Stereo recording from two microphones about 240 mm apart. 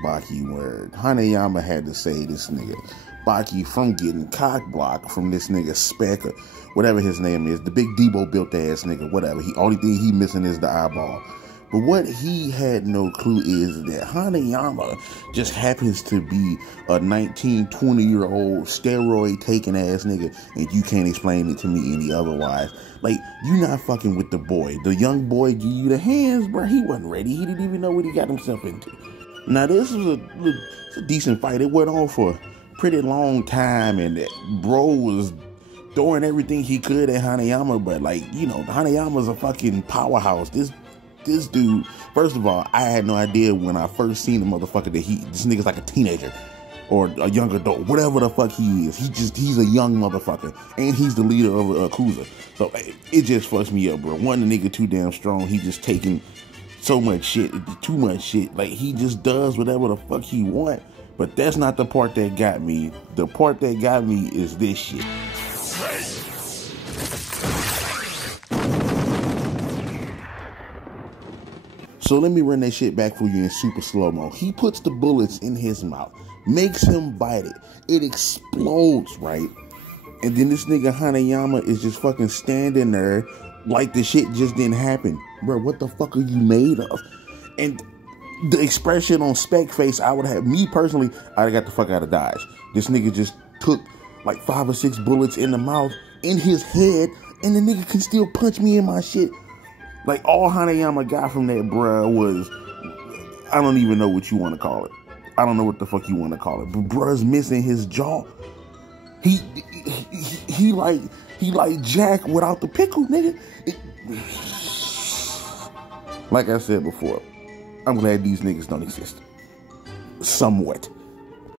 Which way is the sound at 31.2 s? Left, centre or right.
Right.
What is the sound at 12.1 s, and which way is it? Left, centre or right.
Speech, centre.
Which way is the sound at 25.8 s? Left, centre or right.
Right.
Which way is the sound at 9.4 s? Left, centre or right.
Centre.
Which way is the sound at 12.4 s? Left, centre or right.
Right.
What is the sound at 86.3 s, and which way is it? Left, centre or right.
Speech, right.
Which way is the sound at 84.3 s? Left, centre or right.
Right.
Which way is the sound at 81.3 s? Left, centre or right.
Right.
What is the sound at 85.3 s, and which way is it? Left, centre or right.
Speech, centre.